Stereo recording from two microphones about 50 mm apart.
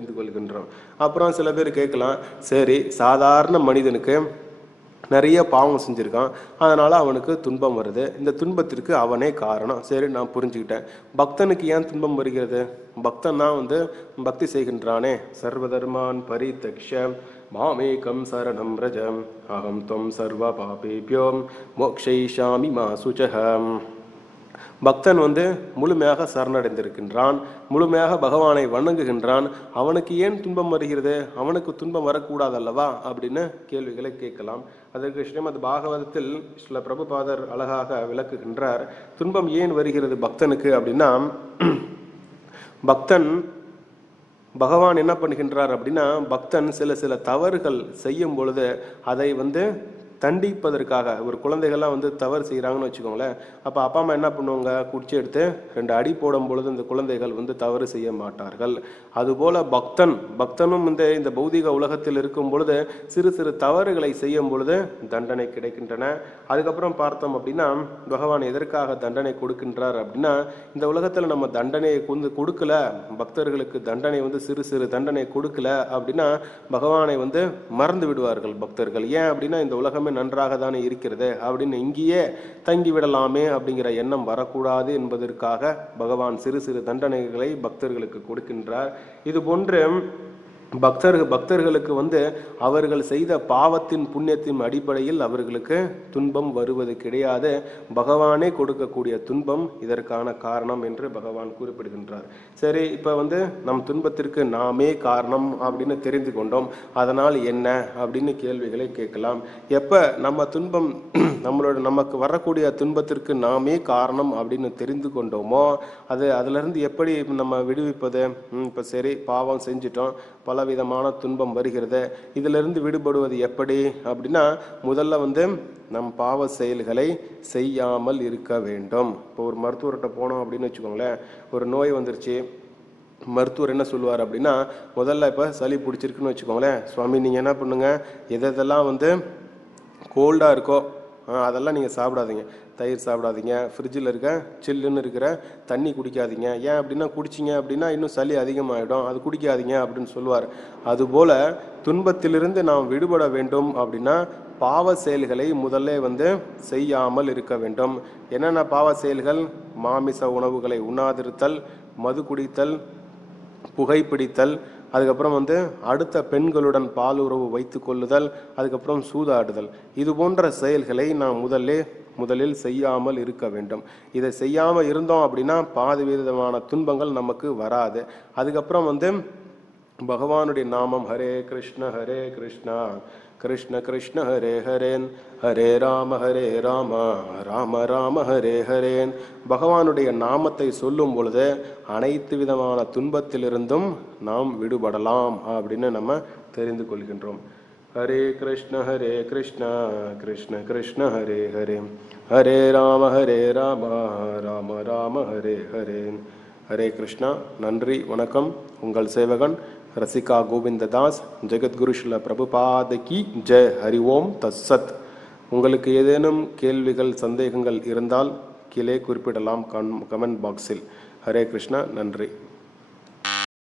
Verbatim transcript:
தெரிந்து கொள்கின்றோம். அப்புறம் சில பேர் கேட்கலாம், சரி சாதாரண மனிதனுக்கு நிறைய பாவம் செஞ்சுருக்கான், அதனால் அவனுக்கு துன்பம் வருது, இந்த துன்பத்திற்கு அவனே காரணம். சரி நான் புரிஞ்சுக்கிட்டேன். பக்தனுக்கு ஏன் துன்பம் வருகிறது? பக்தன் தான் வந்து பக்தி செய்கின்றானே. சர்வதர்மான் பரித்யக்ஷ மாமேகம் சரணம் ரஜம் அகம் துவம் சர்வ பாபேப்யோம் மோக்ஷயிஷாமி மா சுச்சகம். பக்தன் வந்து முழுமையாக சரணடைந்திருக்கின்றான், முழுமையாக பகவானை வணங்குகின்றான். அவனுக்கு ஏன் துன்பம் வருகிறது? அவனுக்கு துன்பம் வரக்கூடாது அல்லவா அப்படின்னு கேள்விகளை கேட்கலாம். அதற்கு ஸ்ரீமத் பாகவதத்தில் சில பிரபுபாதர் அழகாக விளக்குகின்றார். துன்பம் ஏன் வருகிறது பக்தனுக்கு அப்படின்னா, பக்தன் பகவான் என்ன பண்ணுகின்றார் அப்படின்னா, பக்தன் சில சில தவறுகள் செய்யும் பொழுது அதை வந்து தண்டிப்பதற்காக, ஒரு குழந்தைகள்லாம் வந்து தவறு செய்கிறாங்கன்னு வச்சுக்கோங்களேன், அப்போ அப்பா அம்மா என்ன பண்ணுவாங்க, குச்சி எடுத்து ரெண்டு அடி போடும் பொழுது இந்த குழந்தைகள் வந்து தவறு செய்ய மாட்டார்கள். அதுபோல் பக்தன் பக்தனும் இந்த இந்த பௌதிக உலகத்தில் இருக்கும் பொழுது சிறு சிறு தவறுகளை செய்யும் பொழுது தண்டனை கிடைக்கின்றன. அதுக்கப்புறம் பார்த்தோம் அப்படின்னா, பகவான் எதற்காக தண்டனை கொடுக்கின்றார் அப்படின்னா, இந்த உலகத்தில் நம்ம தண்டனையை வந்து கொடுக்கல, பக்தர்களுக்கு தண்டனை வந்து சிறு சிறு தண்டனை கொடுக்கல அப்படின்னா பகவானை வந்து மறந்து விடுவார்கள் பக்தர்கள். ஏன் அப்படின்னா, இந்த உலகமே நன்றாக தானே இருக்கிறது அப்படின்னு இங்கேயே தங்கி விடலாமே அப்படிங்கிற எண்ணம் வரக்கூடாது என்பதற்காக பகவான் சிறு சிறு தண்டனைகளை பக்தர்களுக்கு கொடுக்கின்றார். இது போன்று பக்தர்கள் பக்தர்களுக்கு வந்து அவர்கள் செய்த பாவத்தின் புண்ணியத்தின் அடிப்படையில் அவர்களுக்கு துன்பம் வருவது கிடையாது. பகவானே கொடுக்கக்கூடிய துன்பம் இதற்கான காரணம் என்று பகவான் குறிப்பிடுகின்றார். சரி, இப்போ வந்து நம் துன்பத்திற்கு நாமே காரணம் அப்படின்னு தெரிந்து கொண்டோம். அதனால் என்ன அப்படின்னு கேள்விகளை கேட்கலாம். எப்போ நம்ம துன்பம் நம்மளோட நமக்கு வரக்கூடிய துன்பத்திற்கு நாமே காரணம் அப்படின்னு தெரிந்து கொண்டோமோ, அது அதிலிருந்து எப்படி நம்ம விடுவிப்பது? இப்போ சரி பாவம் செஞ்சிட்டோம், பல விதமான துன்பம் வருகிறது, இதிலிருந்து விடுபடுவது எப்படி அப்படின்னா, முதல்ல வந்து நம் பாவ செயல்களை செய்யாமல் இருக்க வேண்டும். இப்போ ஒரு மருத்துவர்கிட்ட போனோம் அப்படின்னு வச்சுக்கோங்களேன், ஒரு நோய் வந்துருச்சு, மருத்துவர் என்ன சொல்லுவார் அப்படின்னா, முதல்ல இப்போ சளி பிடிச்சிருக்குன்னு வச்சுக்கோங்களேன், சுவாமி நீங்கள் என்ன பண்ணுங்க, எதெல்லாம் வந்து கோல்டாக இருக்கோ அதெல்லாம் நீங்கள் சாப்பிடாதீங்க, தயிர் சாப்பிடாதீங்க, ஃப்ரிட்ஜில் இருக்க சில்லுன்னு இருக்கிற தண்ணி குடிக்காதீங்க. ஏன் அப்படின்னா, குடிச்சிங்க அப்படின்னா இன்னும் சளி அதிகமாகிடும், அது குடிக்காதீங்க அப்படின்னு சொல்லுவார். அதுபோல் துன்பத்திலிருந்து நாம் விடுபட வேண்டும் அப்படின்னா பாவ செயல்களை முதல்ல வந்து செய்யாமல் இருக்க வேண்டும். என்னென்ன பாவ செயல்கள்? மாமிச உணவுகளை உண்ணாதிருத்தல், மது குடித்தல், புகைப்பிடித்தல், அதுக்கப்புறம் வந்து அடுத்த பெண்களுடன் பாலுறவு வைத்து கொள்ளுதல், அதுக்கப்புறம் சூதாடுதல். இது போன்ற செயல்களை நாம் முதல்ல முதலில் செய்யாமல் இருக்க வேண்டும். இதை செய்யாமல் இருந்தோம் அப்படின்னா பாதி விதமான துன்பங்கள் நமக்கு வராது. அதுக்கப்புறம் வந்து பகவானுடைய நாமம் ஹரே கிருஷ்ண ஹரே கிருஷ்ணா கிருஷ்ண கிருஷ்ண ஹரே ஹரேன் ஹரே ராம ஹரே ராம ராம ராம ஹரே ஹரேன். பகவானுடைய நாமத்தை சொல்லும் பொழுது அனைத்து விதமான துன்பத்திலிருந்தும் நாம் விடுபடலாம் அப்படின்னு நம்ம தெரிந்து கொள்கின்றோம். ஹரே கிருஷ்ண ஹரே கிருஷ்ணா கிருஷ்ண கிருஷ்ண ஹரே ஹரே ஹரே ராம ஹரே ராம ராம ராம ஹரே ஹரேன். ஹரே கிருஷ்ணா. நன்றி, வணக்கம். உங்கள் சேவகன் ரசிகா கோவிந்ததாஸ். ஜெகத்குரு ஸ்ரீல பிரபுபாத கி ஜெய். ஹரி ஓம் தத்சத். உங்களுக்கு ஏதேனும் கேள்விகள் சந்தேகங்கள் இருந்தால் கீழே குறிப்பிடலாம் கமெண்ட் பாக்ஸில். ஹரே கிருஷ்ணா. நன்றி.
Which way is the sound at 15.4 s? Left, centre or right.
Left.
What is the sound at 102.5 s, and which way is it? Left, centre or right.
A man's voice, left.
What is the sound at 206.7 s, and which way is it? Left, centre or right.
A man's voice, centre.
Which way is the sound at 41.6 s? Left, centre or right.
Left.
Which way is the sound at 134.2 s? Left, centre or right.
Centre.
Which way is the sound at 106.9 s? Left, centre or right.
Centre.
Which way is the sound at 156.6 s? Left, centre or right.
Centre.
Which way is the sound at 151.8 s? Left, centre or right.
Centre.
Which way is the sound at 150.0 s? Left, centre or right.
Centre.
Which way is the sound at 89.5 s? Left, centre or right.
Left.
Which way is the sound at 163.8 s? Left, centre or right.
Centre.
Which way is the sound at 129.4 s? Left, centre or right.
Left.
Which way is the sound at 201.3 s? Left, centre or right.
Left.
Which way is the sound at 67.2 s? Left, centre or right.
Left.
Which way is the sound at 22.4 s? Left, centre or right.
Left.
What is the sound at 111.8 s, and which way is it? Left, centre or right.
A man's voice, centre.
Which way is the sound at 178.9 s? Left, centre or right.
Centre.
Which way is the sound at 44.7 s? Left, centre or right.
Centre.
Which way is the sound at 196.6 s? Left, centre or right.
Centre.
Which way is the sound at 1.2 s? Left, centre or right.
Centre.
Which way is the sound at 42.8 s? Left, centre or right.
Left.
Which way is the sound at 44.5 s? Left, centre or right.
Centre.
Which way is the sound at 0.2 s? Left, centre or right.
Centre.